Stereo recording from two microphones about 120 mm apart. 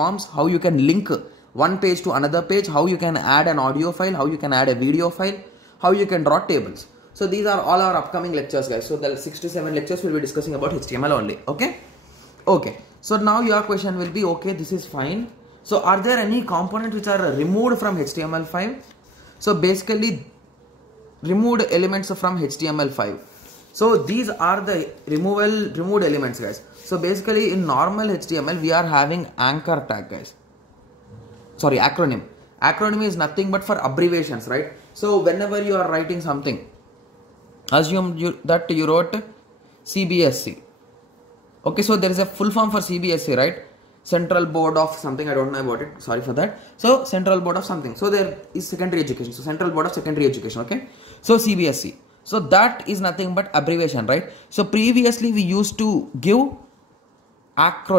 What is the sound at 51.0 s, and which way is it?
Speech, 65° left (ahead or behind).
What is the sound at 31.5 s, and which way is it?
Speech, 50° left (ahead or behind).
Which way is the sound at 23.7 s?
20° left (ahead or behind).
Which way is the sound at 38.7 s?
50° left (ahead or behind).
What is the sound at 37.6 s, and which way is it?
A man's voice, 55° left (ahead or behind).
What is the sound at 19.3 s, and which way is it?
Speech, 30° left (ahead or behind).